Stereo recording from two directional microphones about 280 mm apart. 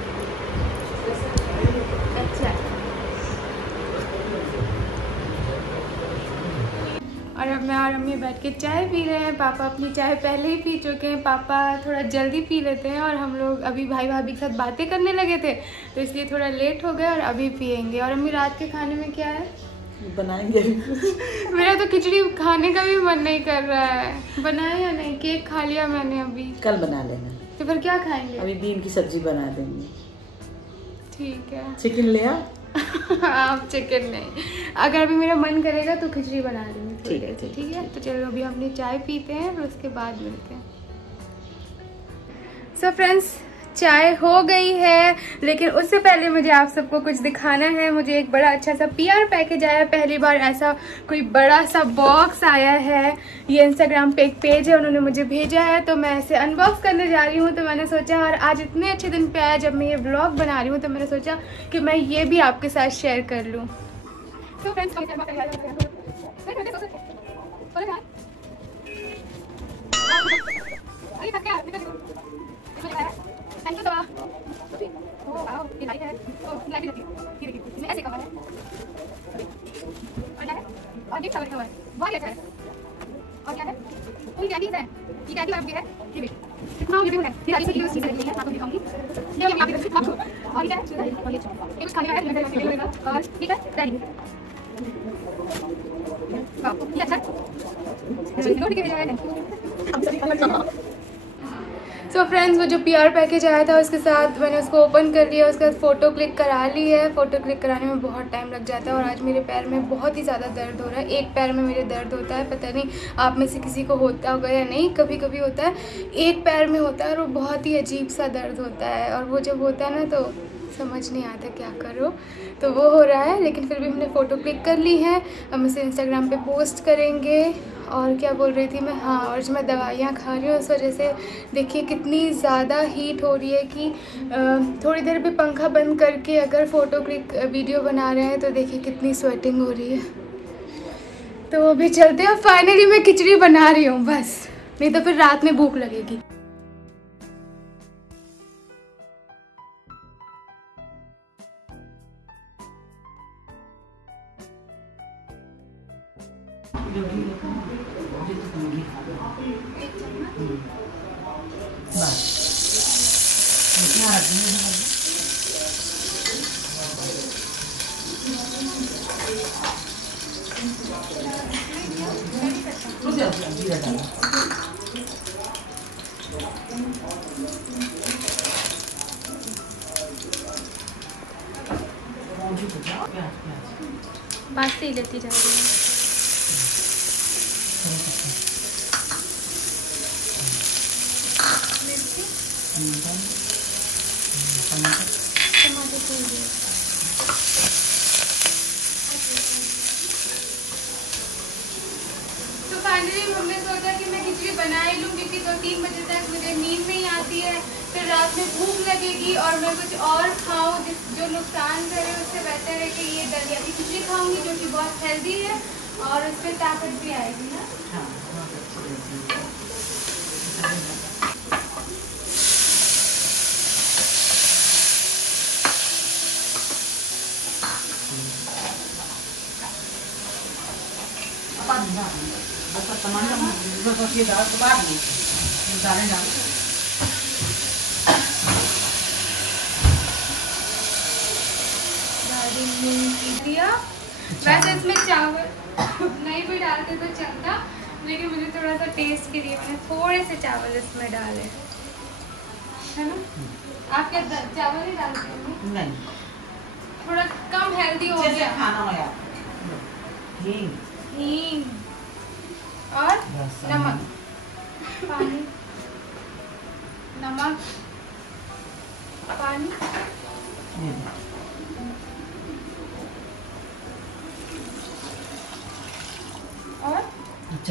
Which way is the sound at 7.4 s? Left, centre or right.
Centre.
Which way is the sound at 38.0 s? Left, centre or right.
Centre.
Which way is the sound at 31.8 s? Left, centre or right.
Centre.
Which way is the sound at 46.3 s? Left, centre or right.
Centre.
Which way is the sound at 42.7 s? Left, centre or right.
Centre.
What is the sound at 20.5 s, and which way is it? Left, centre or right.
Speech, centre.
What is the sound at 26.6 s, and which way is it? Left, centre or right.
A woman's voice, centre.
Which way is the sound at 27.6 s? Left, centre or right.
Centre.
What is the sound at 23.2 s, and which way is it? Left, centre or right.
A woman's voice, centre.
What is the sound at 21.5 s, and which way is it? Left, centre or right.
A woman's voice, centre.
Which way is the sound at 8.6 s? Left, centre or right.
Centre.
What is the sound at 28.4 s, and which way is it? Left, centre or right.
A woman's voice, centre.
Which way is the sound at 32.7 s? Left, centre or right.
Centre.